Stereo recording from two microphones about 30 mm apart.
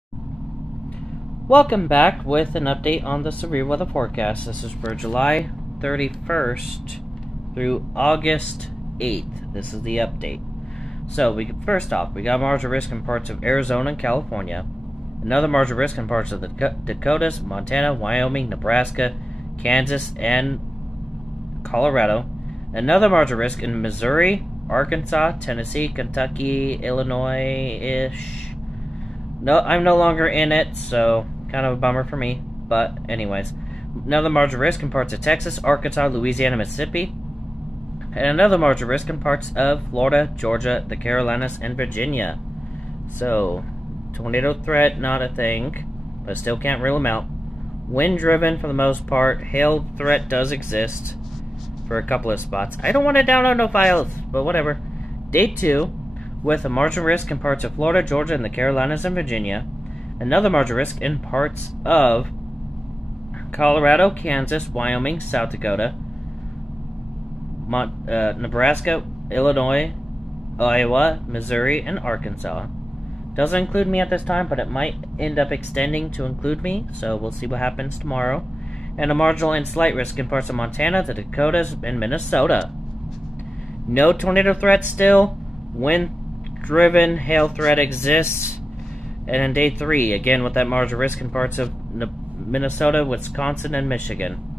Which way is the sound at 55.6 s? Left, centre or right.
Left.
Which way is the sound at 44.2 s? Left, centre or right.
Left.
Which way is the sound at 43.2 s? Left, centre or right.
Left.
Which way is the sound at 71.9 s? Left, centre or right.
Left.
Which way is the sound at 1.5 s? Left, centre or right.
Left.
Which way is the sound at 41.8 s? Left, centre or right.
Left.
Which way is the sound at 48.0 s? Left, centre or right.
Left.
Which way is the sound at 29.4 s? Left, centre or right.
Left.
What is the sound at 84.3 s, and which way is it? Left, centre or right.
Speech, left.